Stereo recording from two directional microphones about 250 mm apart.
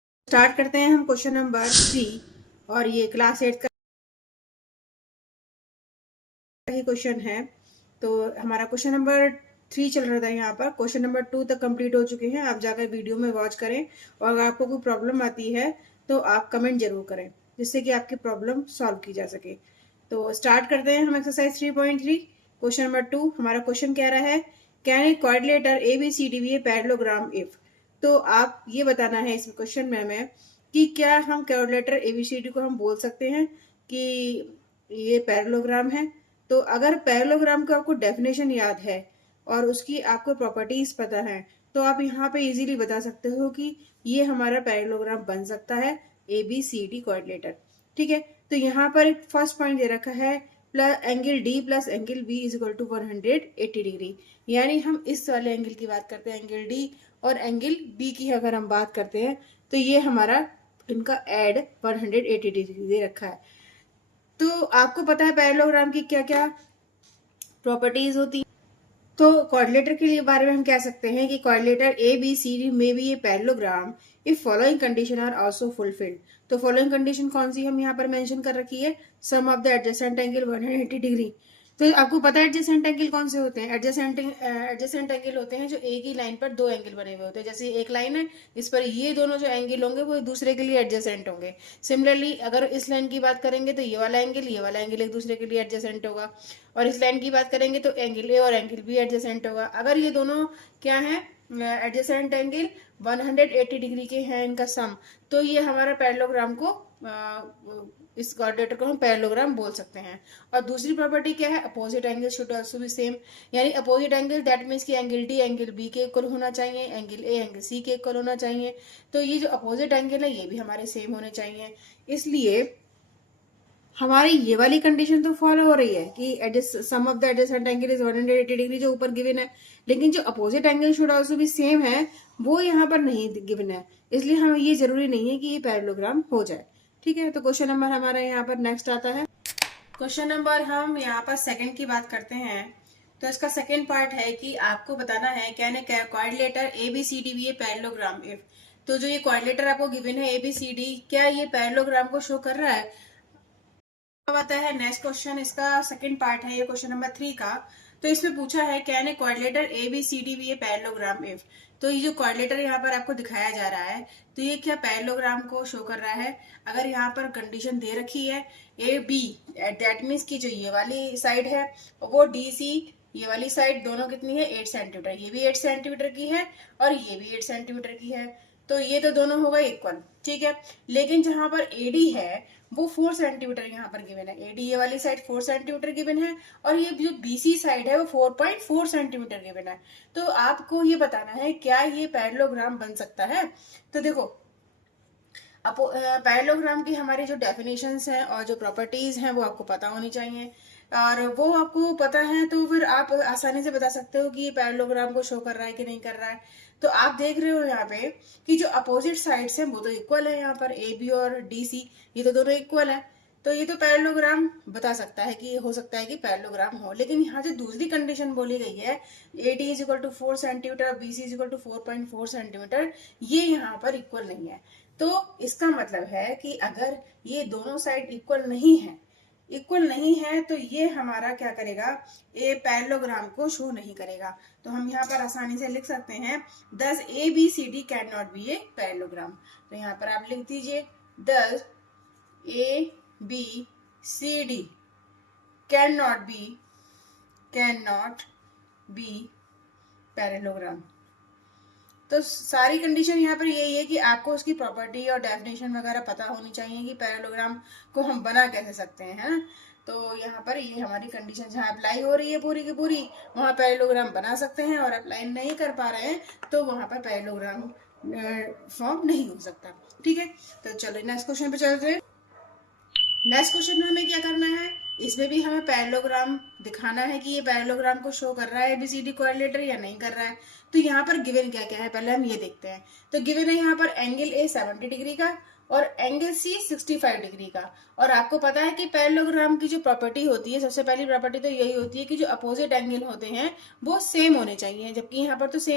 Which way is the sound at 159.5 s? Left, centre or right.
Left.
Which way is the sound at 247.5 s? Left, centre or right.
Left.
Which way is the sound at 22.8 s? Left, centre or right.
Left.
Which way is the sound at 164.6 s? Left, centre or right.
Left.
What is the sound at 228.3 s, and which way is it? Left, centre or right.
A woman's voice, left.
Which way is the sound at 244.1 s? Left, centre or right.
Left.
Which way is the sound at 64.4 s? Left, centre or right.
Left.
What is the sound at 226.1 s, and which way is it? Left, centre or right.
A woman's voice, left.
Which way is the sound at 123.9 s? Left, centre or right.
Left.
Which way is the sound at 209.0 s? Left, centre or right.
Left.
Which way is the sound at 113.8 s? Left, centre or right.
Left.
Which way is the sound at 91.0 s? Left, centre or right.
Left.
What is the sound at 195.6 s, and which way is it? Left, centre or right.
A woman's voice, left.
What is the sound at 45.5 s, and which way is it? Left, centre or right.
A woman's voice, left.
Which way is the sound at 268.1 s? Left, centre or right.
Left.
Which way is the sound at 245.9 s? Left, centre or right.
Left.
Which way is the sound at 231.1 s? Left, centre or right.
Left.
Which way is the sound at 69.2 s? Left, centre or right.
Left.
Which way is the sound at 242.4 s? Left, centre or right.
Left.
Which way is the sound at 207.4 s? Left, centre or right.
Left.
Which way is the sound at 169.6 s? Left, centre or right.
Left.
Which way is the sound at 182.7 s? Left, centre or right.
Left.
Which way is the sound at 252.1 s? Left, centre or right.
Left.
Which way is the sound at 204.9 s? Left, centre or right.
Left.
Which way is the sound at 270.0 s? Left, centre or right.
Left.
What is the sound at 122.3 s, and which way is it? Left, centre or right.
Speech, left.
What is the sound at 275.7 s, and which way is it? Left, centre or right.
A woman's voice, left.